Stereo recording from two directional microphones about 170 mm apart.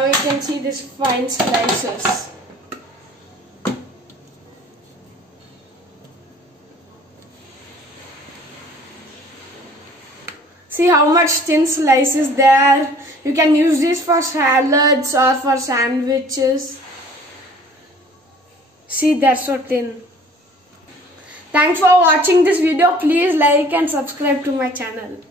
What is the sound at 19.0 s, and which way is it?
A woman's voice, 10° right (ahead or behind).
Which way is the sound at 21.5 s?
10° right (ahead or behind).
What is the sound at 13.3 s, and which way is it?
A woman's voice, 15° right (ahead or behind).